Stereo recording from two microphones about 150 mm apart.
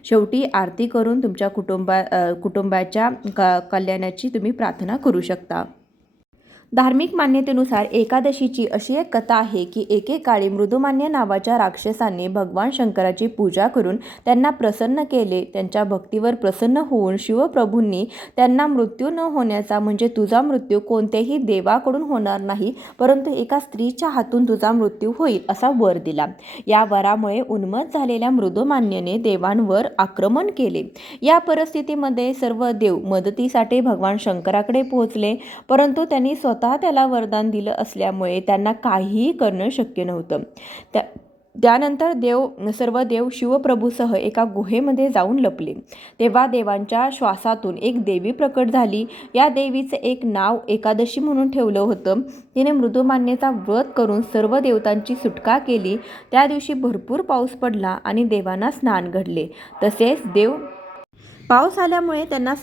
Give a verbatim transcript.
शेवटी आरती करून तुमच्या कुटुंबा कुटुंबाच्या क कल्याणाची तुम्ही प्रार्थना करू शकता। धार्मिक मान्यतेनुसार एकादशीची अशी एक कथा आहे की एकेकाळी मृदुमान्य नावाच्या राक्षसाने भगवान शंकराची पूजा करून त्यांना प्रसन्न केले। त्यांच्या भक्तीवर प्रसन्न होऊन शिवप्रभूंनी त्यांना मृत्यू न होण्याचा म्हणजे तुझा मृत्यू कोणत्याही देवाकडून होणार नाही परंतु एका स्त्रीच्या हातून तुझा मृत्यू होईल असा वर दिला। या वरामुळे उन्मत्त झालेल्या मृदुमान्यने देवांवर आक्रमण केले। या परिस्थितीमध्ये सर्व देव मदतीसाठी भगवान शंकराकडे पोहोचले परंतु त्यांनी स्वतः त्याला वरदान दिलं असल्यामुळे त्यांना काहीही करणं शक्य नव्हतं। त्या त्यानंतर देव सर्व देव शिवप्रभूसह एका गुहेमध्ये जाऊन लपले। तेव्हा देवांच्या श्वासातून एक देवी प्रकट झाली। या देवीचे एक नाव एकादशी म्हणून ठेवलं होतं। तिने मृदुमान्यचा व्रत करून सर्व देवतांची सुटका केली। त्या दिवशी भरपूर पाऊस पडला आणि देवांना स्नान घडले। तसेच देव पाऊस आल्यामुळे त्यांना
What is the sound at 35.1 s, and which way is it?
A woman's voice, 55° left (ahead or behind).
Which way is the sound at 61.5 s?
20° right (ahead or behind).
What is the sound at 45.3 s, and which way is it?
A woman's voice, 45° left (ahead or behind).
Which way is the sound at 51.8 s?
5° left (ahead or behind).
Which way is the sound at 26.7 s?
50° left (ahead or behind).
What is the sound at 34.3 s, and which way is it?
A woman's voice, 45° left (ahead or behind).